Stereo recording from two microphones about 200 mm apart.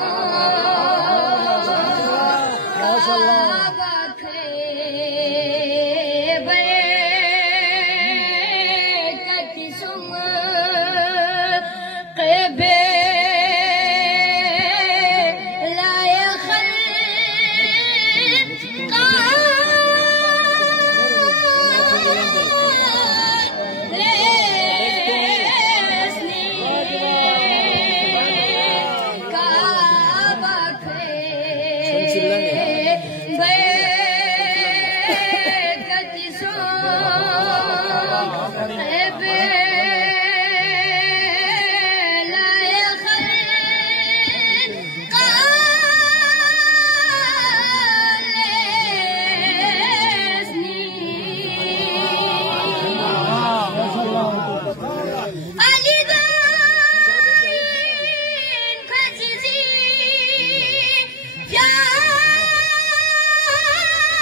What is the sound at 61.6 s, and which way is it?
Music, 45° left (ahead or behind).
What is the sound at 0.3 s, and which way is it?
Music, 50° left (ahead or behind).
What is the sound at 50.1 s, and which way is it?
Music, 90° left.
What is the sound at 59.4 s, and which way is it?
Female singing, 45° left (ahead or behind).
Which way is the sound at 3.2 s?
50° left (ahead or behind).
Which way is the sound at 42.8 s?
45° left (ahead or behind).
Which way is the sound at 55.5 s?
40° left (ahead or behind).